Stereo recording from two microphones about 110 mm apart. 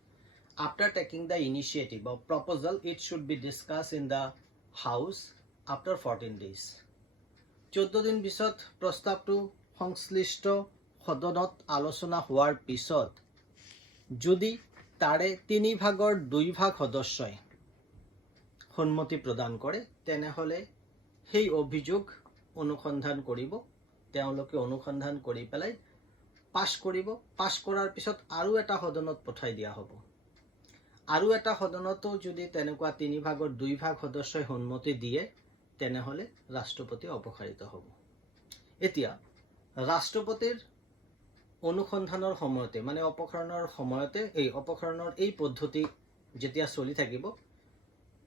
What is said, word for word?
After taking the initiative of proposal, it should be discussed in the house after fourteen days. চৈধ্য দিন পিছত প্ৰস্তাৱটো সংশ্লিষ্ট সদনত আলোচনা হোৱাৰ পিছত যদি তাৰে তিনি ভাগৰ দুই ভাগ সদস্যই সন্মতি প্ৰদান কৰে তেনেহলে সেই অভিযোগ অনুসন্ধান কৰিব, তেওঁলোকে অনুসন্ধান কৰি পেলাই পাছ কৰিব। পাছ কৰাৰ পিছত আৰু এটা সদনত পঠাই দিয়া হ'ব। আৰু এটা সদনতো যদি তেনেকুৱা তিনি ভাগৰ দুই ভাগ সদস্যই সন্মতি দিয়ে তেনেহলে ৰাষ্ট্ৰপতি অপসাৰিত হ'ব। এতিয়া ৰাষ্ট্ৰপতিৰ অনুসন্ধানৰ সময়তে মানে অপসাৰণৰ সময়তে এই অপসাৰণৰ এই পদ্ধতি যেতিয়া চলি থাকিব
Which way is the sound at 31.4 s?
60° left (ahead or behind).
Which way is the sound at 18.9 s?
60° left (ahead or behind).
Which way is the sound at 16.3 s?
55° left (ahead or behind).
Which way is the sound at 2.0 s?
55° left (ahead or behind).